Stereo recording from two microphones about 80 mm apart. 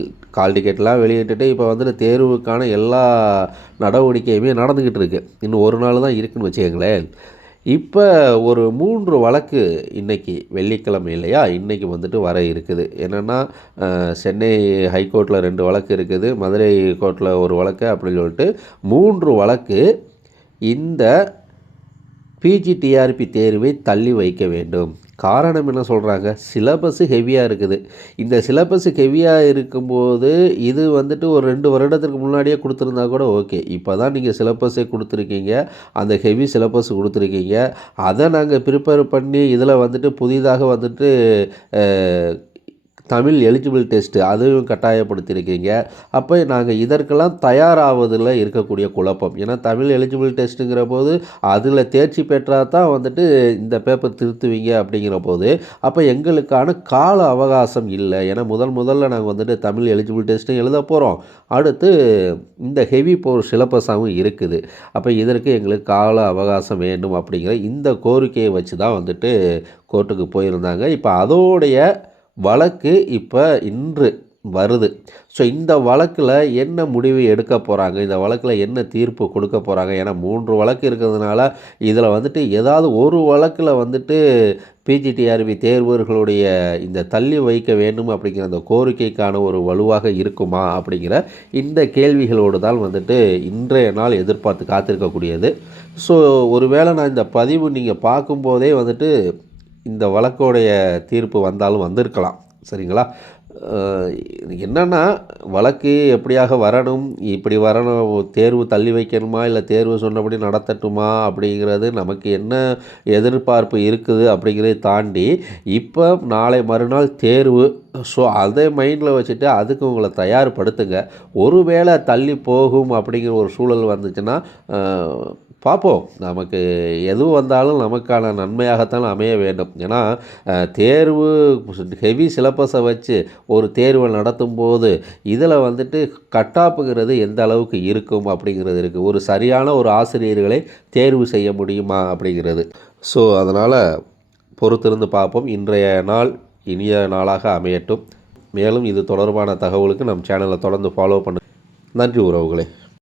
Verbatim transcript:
கால் டிக்கெட்லாம் வெளியிட்டுட்டு இப்போ வந்துட்டு தேர்வுக்கான எல்லா நடவடிக்கையுமே நடந்துக்கிட்டு இருக்குது. இன்னும் ஒரு நாள் தான் இருக்குதுன்னு வச்சுக்கோங்களேன். இப்போ ஒரு மூன்று வழக்கு இன்றைக்கி வெள்ளிக்கிழமை இல்லையா, இன்றைக்கி வந்துட்டு வர இருக்குது. என்னென்னா சென்னை ஹைகோர்ட்டில் ரெண்டு வழக்கு இருக்குது, மதுரை கோர்ட்டில் ஒரு வழக்கு, அப்படின்னு சொல்லிட்டு மூன்று வழக்கு இந்த பிஜிடிஆர்பி தேர்வை தள்ளி வைக்க வேண்டும். காரணம் என்ன சொல்கிறாங்க, சிலபஸ்ஸு ஹெவியாக இருக்குது. இந்த சிலபஸ் ஹெவியாக இருக்கும்போது இது வந்துட்டு ஒரு ரெண்டு வருடத்துக்கு முன்னாடியே கொடுத்துருந்தா கூட ஓகே. இப்போ தான் நீங்கள் சிலபஸே கொடுத்துருக்கீங்க, அந்த ஹெவி சிலபஸ் கொடுத்துருக்கீங்க. அதை நாங்கள் ப்ரிப்பேர் பண்ணி இதில் வந்துட்டு புதிதாக வந்துட்டு தமிழ் எலிஜிபிள் டெஸ்ட்டு அதுவும் கட்டாயப்படுத்தியிருக்கீங்க. அப்போ நாங்கள் இதற்கெல்லாம் தயாராவதில் இருக்கக்கூடிய குழப்பம். ஏன்னா தமிழ் எலிஜிபிள் டெஸ்ட்டுங்கிற போது அதில் தேர்ச்சி பெற்றால் தான் வந்துட்டு இந்த பேப்பர் திருத்துவீங்க அப்படிங்கிற போது அப்போ எங்களுக்கான கால அவகாசம் இல்லை. ஏன்னா முதல் முதல்ல நாங்கள் வந்துட்டு தமிழ் எலிஜிபிள் டெஸ்ட்டும் எழுத போகிறோம், அடுத்து இந்த ஹெவி போர் சிலபஸாகவும் இருக்குது. அப்போ இதற்கு எங்களுக்கு கால அவகாசம் வேண்டும் அப்படிங்கிற இந்த கோரிக்கையை வச்சு தான் வந்துட்டு கோர்ட்டுக்கு போயிருந்தாங்க. இப்போ அதோடைய வழக்கு இப்போ இன்று வருது. ஸோ இந்த வழக்கில் என்ன முடிவு எடுக்க போகிறாங்க, இந்த வழக்கில் என்ன தீர்ப்பு கொடுக்க போகிறாங்க. ஏன்னா மூன்று வழக்கு இருக்கிறதுனால இதில் வந்துட்டு ஏதாவது ஒரு வழக்கில் வந்துட்டு பிஜிடிஆர்பி தேர்வர்களுடைய இந்த தள்ளி வைக்க வேண்டும் அப்படிங்கிற அந்த கோரிக்கைக்கான ஒரு வலுவாக இருக்குமா அப்படிங்கிற இந்த கேள்விகளோடு தான் வந்துட்டு இன்றைய நாள் எதிர்பார்த்து காத்திருக்கக்கூடியது. ஸோ ஒருவேளை நான் இந்த பதிவு நீங்கள் பார்க்கும்போதே வந்துட்டு இந்த வழக்கோடைய தீர்ப்பு வந்தாலும் வந்திருக்கலாம். சரிங்களா, என்னென்னா வழக்கு எப்படியாக வரணும், இப்படி வரணும், தேர்வு தள்ளி வைக்கணுமா இல்லை தேர்வு சொன்னபடி நடத்தட்டுமா அப்படிங்கிறது நமக்கு என்ன எதிர்பார்ப்பு இருக்குது அப்படிங்கிறதை தாண்டி இப்போ நாளை மறுநாள் தேர்வு. ஸோ அதை மைண்டில் வச்சுட்டு அதுக்கு உங்களை தயார்படுத்துங்க. ஒருவேளை தள்ளி போகும் அப்படிங்கிற ஒரு சூழல் வந்துச்சுன்னா பார்ப்போம். நமக்கு எது வந்தாலும் நமக்கான நன்மையாகத்தான் அமைய வேண்டும். ஏன்னா தேர்வு ஹெவி சிலபஸை வச்சு ஒரு தேர்வை நடத்தும் போது இதில் வந்துட்டு கட்டாப்புங்கிறது எந்த அளவுக்கு இருக்கும் அப்படிங்கிறது இருக்குது. ஒரு சரியான ஒரு ஆசிரியர்களை தேர்வு செய்ய முடியுமா அப்படிங்கிறது. ஸோ அதனால் பொறுத்திருந்து பார்ப்போம். இன்றைய நாள் இனிய நாளாக அமையட்டும். மேலும் இது தொடர்பான தகவலுக்கு நம் சேனலை தொடர்ந்து ஃபாலோ பண்ணு. நன்றி உறவுகளே.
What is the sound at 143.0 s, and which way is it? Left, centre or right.
Speech, right.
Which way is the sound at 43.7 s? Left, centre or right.
Right.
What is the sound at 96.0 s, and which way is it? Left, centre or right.
Speech, right.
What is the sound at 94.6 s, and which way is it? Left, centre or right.
Speech, right.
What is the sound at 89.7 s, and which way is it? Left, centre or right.
Speech, right.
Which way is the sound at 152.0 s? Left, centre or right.
Right.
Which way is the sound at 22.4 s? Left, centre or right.
Right.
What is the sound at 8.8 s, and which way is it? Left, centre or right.
Speech, right.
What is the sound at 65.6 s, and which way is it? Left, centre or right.
Speech, right.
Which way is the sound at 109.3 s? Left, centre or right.
Right.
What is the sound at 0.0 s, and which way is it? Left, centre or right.
Speech, right.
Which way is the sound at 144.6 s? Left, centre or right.
Right.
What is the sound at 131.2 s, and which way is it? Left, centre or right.
Speech, right.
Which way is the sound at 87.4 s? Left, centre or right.
Right.